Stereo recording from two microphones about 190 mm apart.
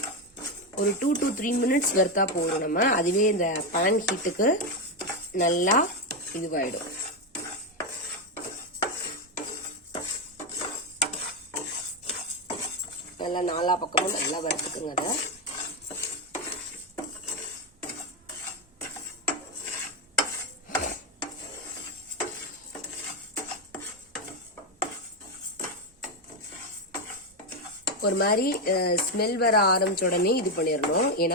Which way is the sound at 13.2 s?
45° left (ahead or behind).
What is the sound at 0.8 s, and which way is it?
Speech, 50° left (ahead or behind).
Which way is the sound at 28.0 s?
55° left (ahead or behind).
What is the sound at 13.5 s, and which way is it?
Cutlery, 25° left (ahead or behind).